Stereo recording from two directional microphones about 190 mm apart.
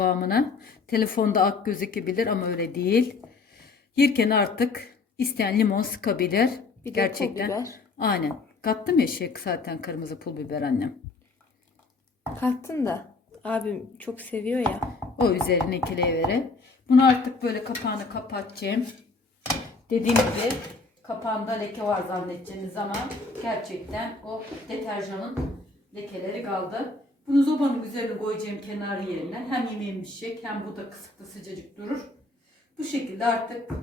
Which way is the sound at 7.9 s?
55° left (ahead or behind).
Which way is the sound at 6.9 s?
55° left (ahead or behind).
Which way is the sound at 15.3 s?
60° left (ahead or behind).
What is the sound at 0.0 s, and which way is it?
Speech, 50° left (ahead or behind).